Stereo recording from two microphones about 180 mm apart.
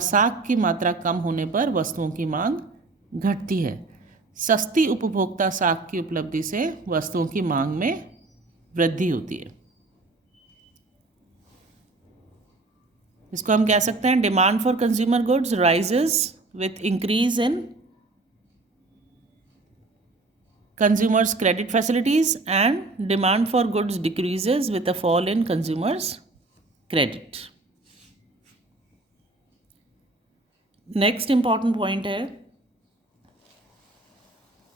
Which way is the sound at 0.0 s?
45° right (ahead or behind).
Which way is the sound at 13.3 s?
45° right (ahead or behind).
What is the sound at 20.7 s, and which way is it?
A woman's voice, 45° right (ahead or behind).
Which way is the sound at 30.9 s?
30° right (ahead or behind).